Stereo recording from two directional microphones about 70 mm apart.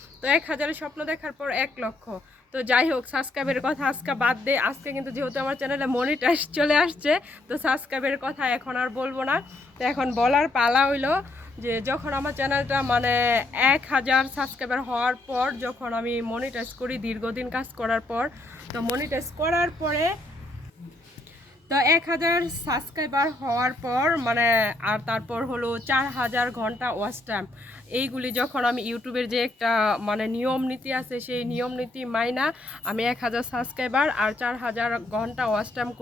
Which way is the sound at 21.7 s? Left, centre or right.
Right.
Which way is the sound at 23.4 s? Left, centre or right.
Right.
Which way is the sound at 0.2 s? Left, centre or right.
Centre.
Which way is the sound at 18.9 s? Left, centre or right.
Right.